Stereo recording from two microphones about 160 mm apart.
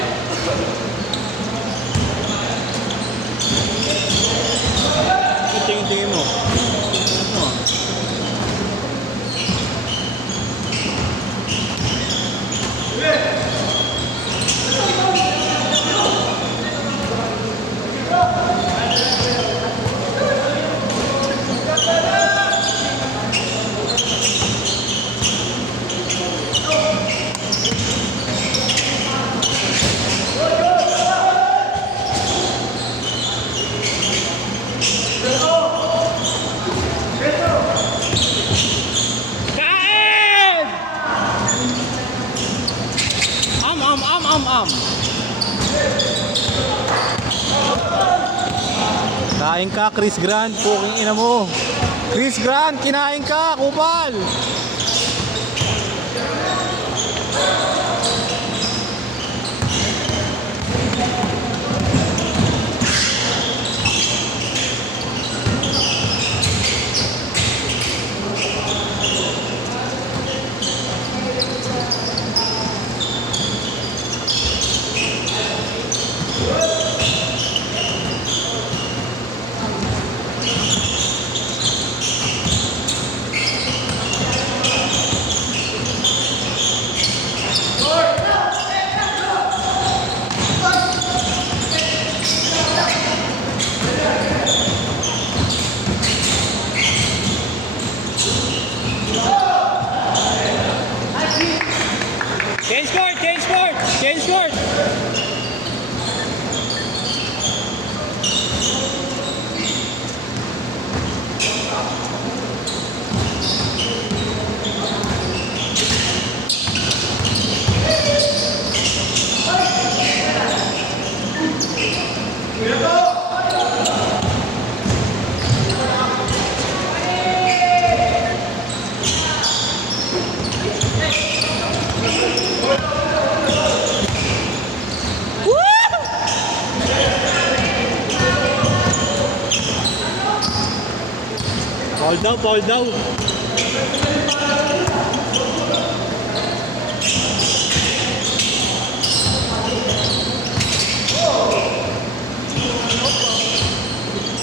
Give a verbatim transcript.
Tingin-tingin mo. Ano? Am am. Kinain ka, Chris Grant, puking ina mo. Chris Grant, kinain ka, kupal. Change court, change court, change court. Ball daw, ball daw.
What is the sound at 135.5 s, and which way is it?
Basketball bounce, 40° right (ahead or behind).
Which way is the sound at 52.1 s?
20° right (ahead or behind).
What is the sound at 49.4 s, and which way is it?
Speech, 30° right (ahead or behind).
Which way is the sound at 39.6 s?
50° left (ahead or behind).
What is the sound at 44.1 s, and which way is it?
Basketball bounce, 35° left (ahead or behind).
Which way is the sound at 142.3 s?
50° left (ahead or behind).